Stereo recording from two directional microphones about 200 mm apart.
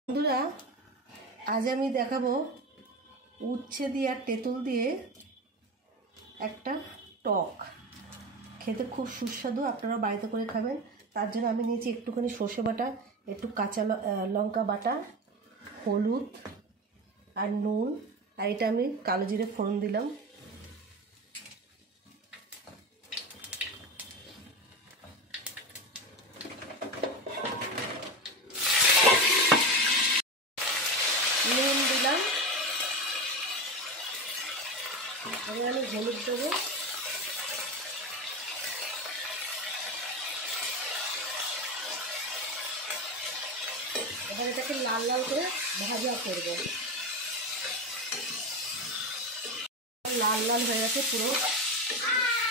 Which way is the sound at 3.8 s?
45° right (ahead or behind).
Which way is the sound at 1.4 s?
45° right (ahead or behind).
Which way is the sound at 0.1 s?
55° right (ahead or behind).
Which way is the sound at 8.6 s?
40° right (ahead or behind).